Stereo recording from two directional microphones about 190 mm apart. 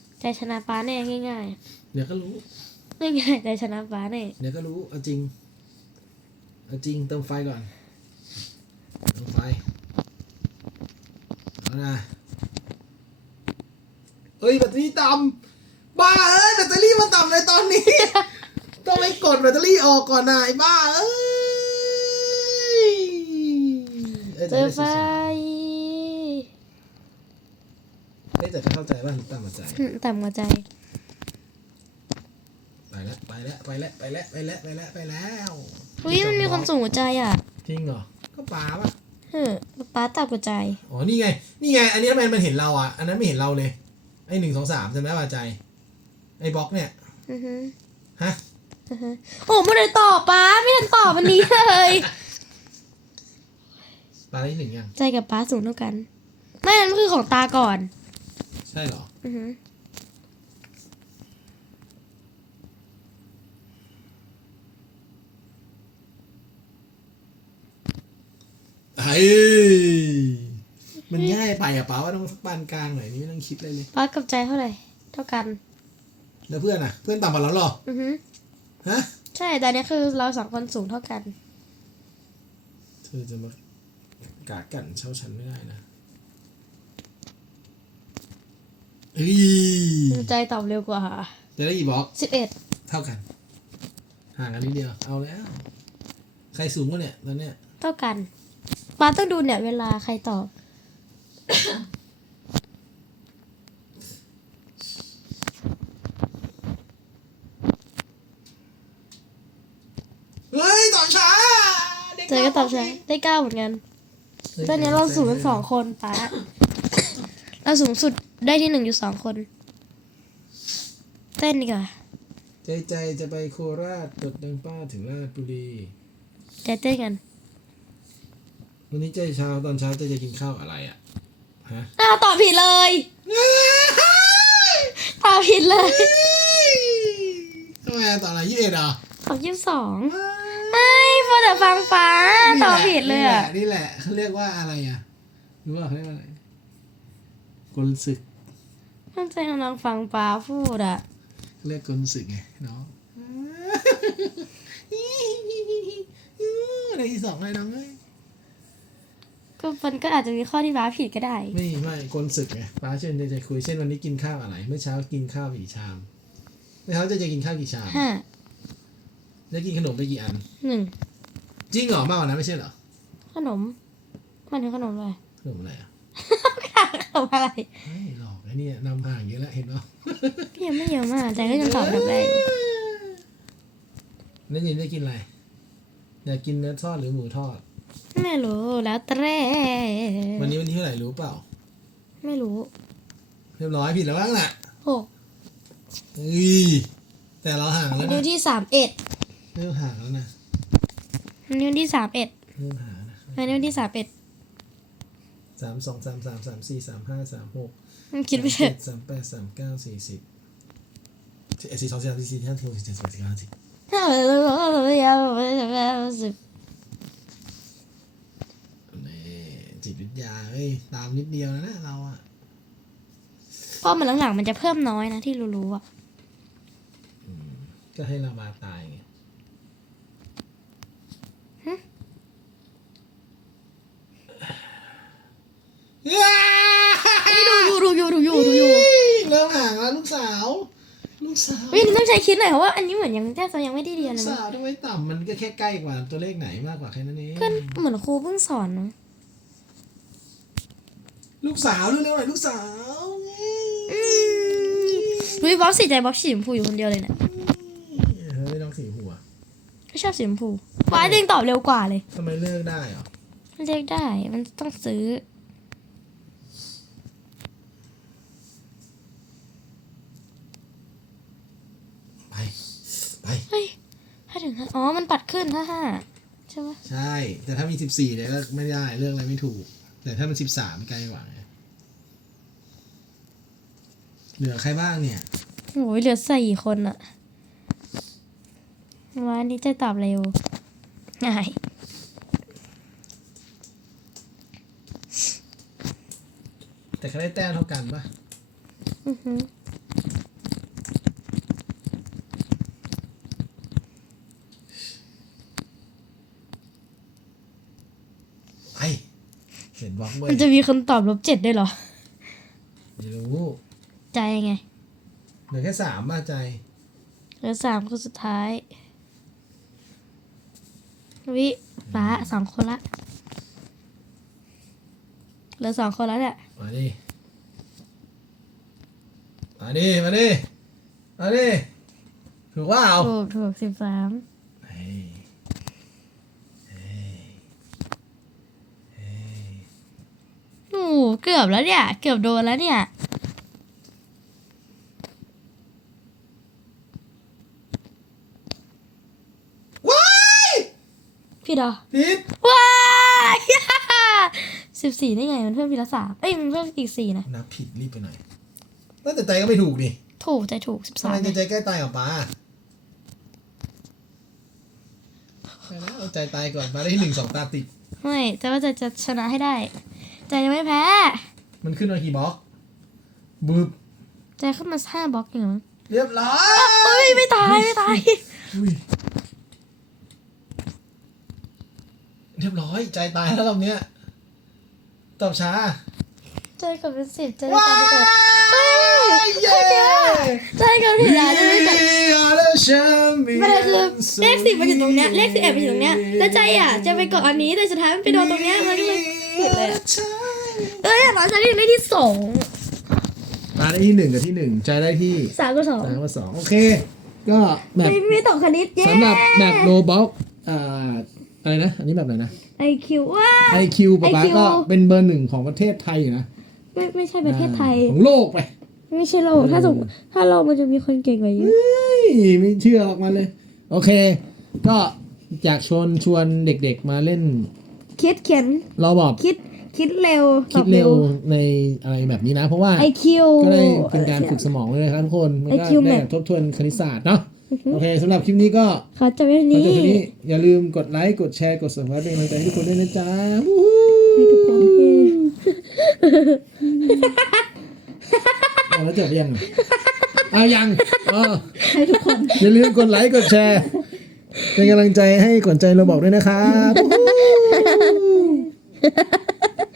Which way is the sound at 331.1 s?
60° left (ahead or behind).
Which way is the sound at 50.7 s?
25° right (ahead or behind).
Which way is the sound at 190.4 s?
50° left (ahead or behind).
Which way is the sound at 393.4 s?
20° right (ahead or behind).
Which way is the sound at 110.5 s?
50° left (ahead or behind).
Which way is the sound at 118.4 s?
Centre (ahead or behind).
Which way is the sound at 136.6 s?
40° left (ahead or behind).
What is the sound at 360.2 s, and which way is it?
Speech, centre (ahead or behind).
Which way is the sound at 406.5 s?
30° right (ahead or behind).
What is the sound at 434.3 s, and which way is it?
Speech, 25° right (ahead or behind).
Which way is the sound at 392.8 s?
55° left (ahead or behind).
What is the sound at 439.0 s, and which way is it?
Speech, 30° left (ahead or behind).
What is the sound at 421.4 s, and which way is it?
Speech, 30° right (ahead or behind).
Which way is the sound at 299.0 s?
20° right (ahead or behind).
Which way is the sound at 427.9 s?
35° left (ahead or behind).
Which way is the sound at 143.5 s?
45° left (ahead or behind).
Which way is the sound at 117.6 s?
15° left (ahead or behind).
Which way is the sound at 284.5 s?
50° left (ahead or behind).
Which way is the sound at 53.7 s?
10° right (ahead or behind).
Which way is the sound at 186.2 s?
50° left (ahead or behind).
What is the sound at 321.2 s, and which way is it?
Speech, centre (ahead or behind).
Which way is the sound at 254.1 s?
10° left (ahead or behind).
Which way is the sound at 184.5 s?
50° left (ahead or behind).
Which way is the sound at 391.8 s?
55° left (ahead or behind).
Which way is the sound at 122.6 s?
35° left (ahead or behind).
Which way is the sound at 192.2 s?
10° left (ahead or behind).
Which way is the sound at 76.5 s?
45° left (ahead or behind).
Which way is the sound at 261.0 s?
Centre (ahead or behind).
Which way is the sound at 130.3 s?
30° left (ahead or behind).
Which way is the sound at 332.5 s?
55° left (ahead or behind).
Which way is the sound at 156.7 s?
45° left (ahead or behind).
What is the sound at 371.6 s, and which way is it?
Speech, 55° left (ahead or behind).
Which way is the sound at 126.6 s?
5° right (ahead or behind).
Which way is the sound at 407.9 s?
40° left (ahead or behind).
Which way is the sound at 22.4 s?
65° left (ahead or behind).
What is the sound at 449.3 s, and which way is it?
Giggle, 30° left (ahead or behind).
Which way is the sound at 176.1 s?
Centre (ahead or behind).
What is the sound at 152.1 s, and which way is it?
Speech, 50° left (ahead or behind).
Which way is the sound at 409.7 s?
25° right (ahead or behind).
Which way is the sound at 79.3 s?
10° left (ahead or behind).